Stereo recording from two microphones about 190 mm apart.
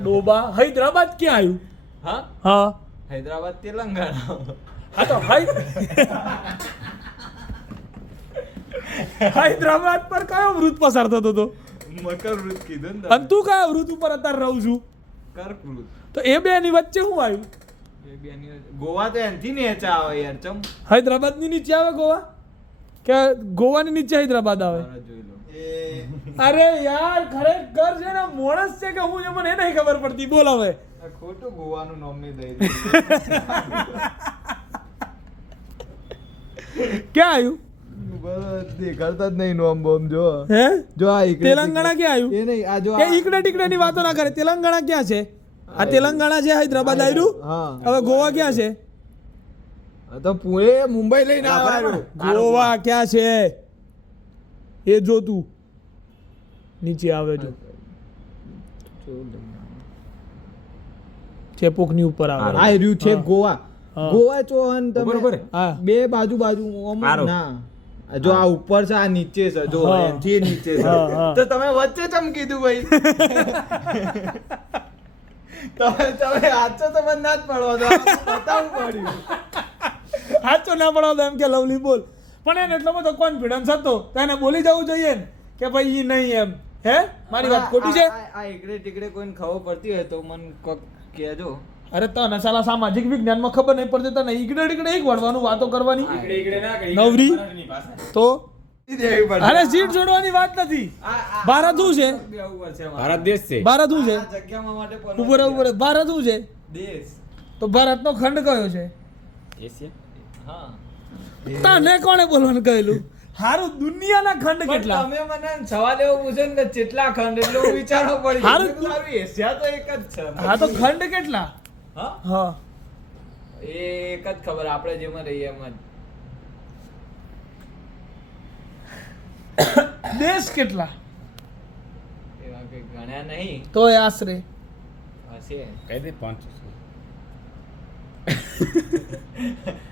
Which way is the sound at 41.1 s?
30° left (ahead or behind).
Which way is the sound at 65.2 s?
20° left (ahead or behind).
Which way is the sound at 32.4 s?
10° left (ahead or behind).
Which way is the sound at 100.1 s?
15° left (ahead or behind).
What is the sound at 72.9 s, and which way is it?
Speech, 15° left (ahead or behind).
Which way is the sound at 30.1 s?
40° left (ahead or behind).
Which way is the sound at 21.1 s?
45° left (ahead or behind).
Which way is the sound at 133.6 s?
25° right (ahead or behind).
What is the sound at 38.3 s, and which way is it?
Speech, 10° left (ahead or behind).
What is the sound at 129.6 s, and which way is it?
Cough, 15° right (ahead or behind).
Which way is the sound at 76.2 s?
10° left (ahead or behind).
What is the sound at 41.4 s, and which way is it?
A woman's voice, 10° left (ahead or behind).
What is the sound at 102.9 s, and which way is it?
A man's voice, 35° left (ahead or behind).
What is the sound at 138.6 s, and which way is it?
Speech, 10° left (ahead or behind).